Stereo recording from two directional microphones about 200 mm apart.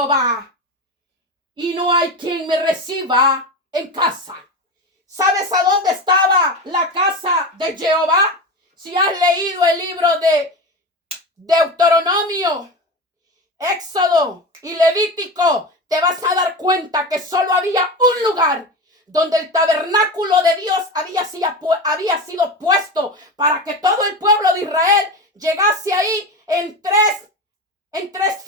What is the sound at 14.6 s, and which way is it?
Speech, 20° right (ahead or behind).